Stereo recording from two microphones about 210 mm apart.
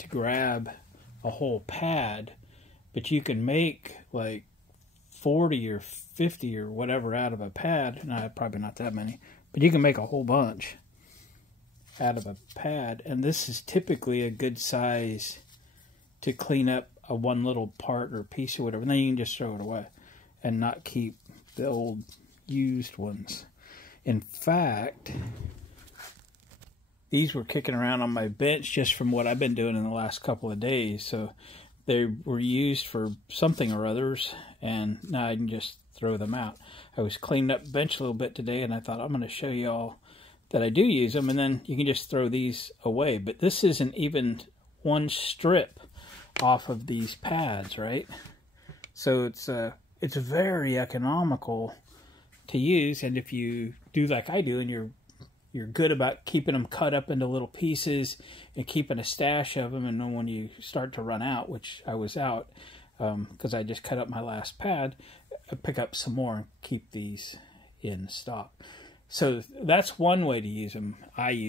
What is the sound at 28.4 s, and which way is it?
Speech, 35° left (ahead or behind).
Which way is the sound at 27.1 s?
15° left (ahead or behind).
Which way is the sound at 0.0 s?
40° left (ahead or behind).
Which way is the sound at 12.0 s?
40° left (ahead or behind).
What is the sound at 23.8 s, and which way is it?
Speech, 45° left (ahead or behind).